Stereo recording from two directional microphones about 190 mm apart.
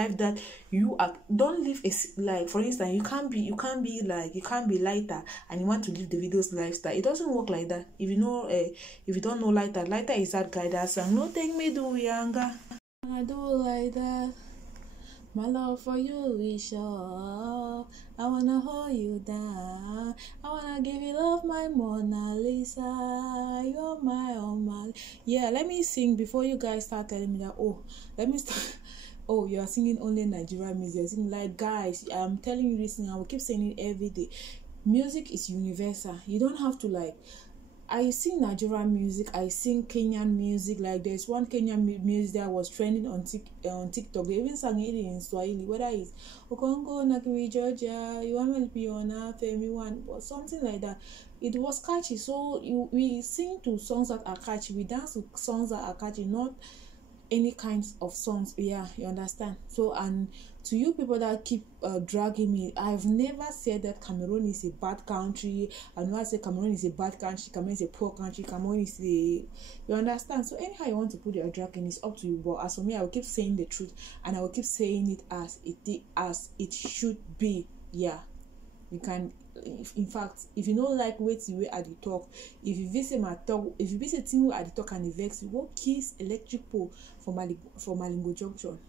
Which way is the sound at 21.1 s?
20° right (ahead or behind).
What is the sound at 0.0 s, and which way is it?
Speech, 10° left (ahead or behind).